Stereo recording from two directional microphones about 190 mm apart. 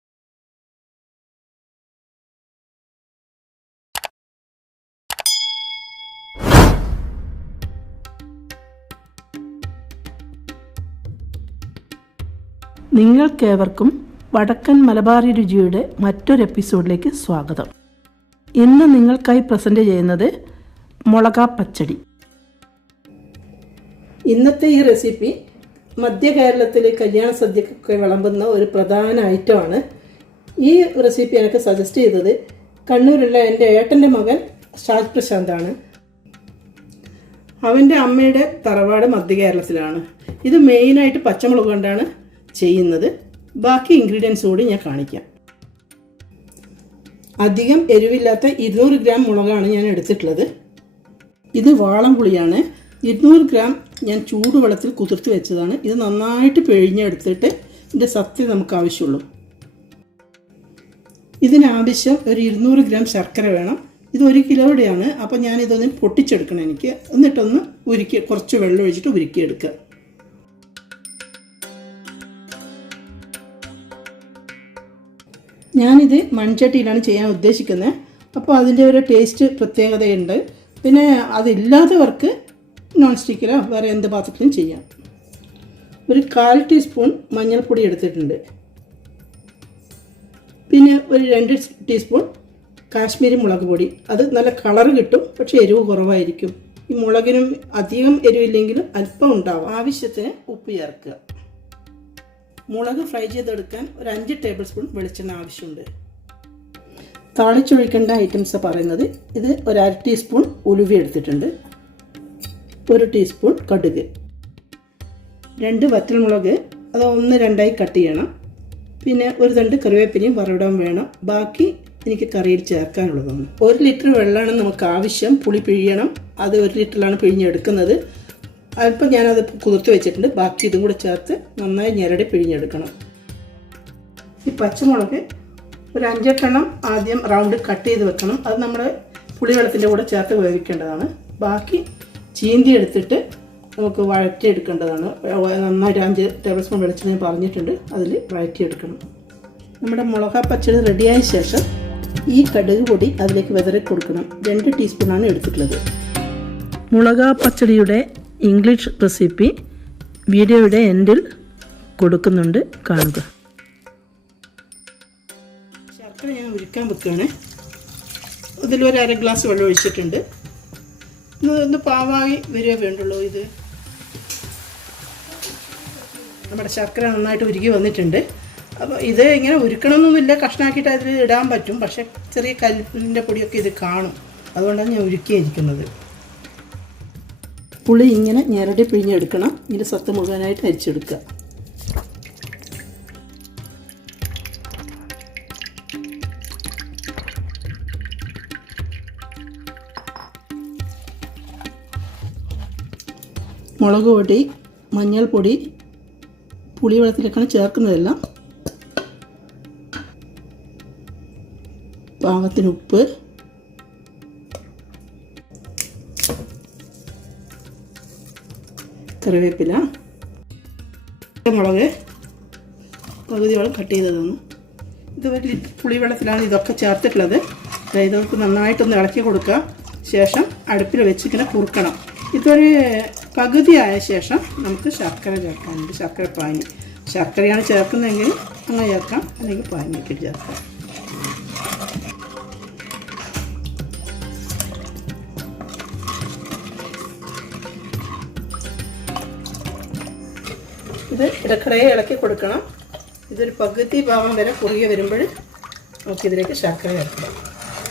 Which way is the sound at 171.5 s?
45° left (ahead or behind).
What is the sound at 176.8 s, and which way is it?
Speech, 45° left (ahead or behind).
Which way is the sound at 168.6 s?
40° left (ahead or behind).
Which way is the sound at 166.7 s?
40° left (ahead or behind).